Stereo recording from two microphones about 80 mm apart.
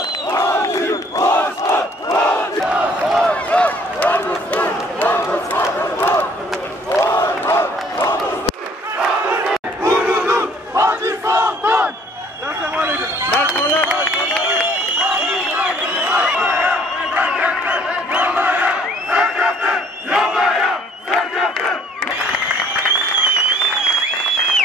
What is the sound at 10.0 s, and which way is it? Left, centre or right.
Crowd, right.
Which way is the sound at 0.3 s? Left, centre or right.
Left.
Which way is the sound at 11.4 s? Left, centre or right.
Right.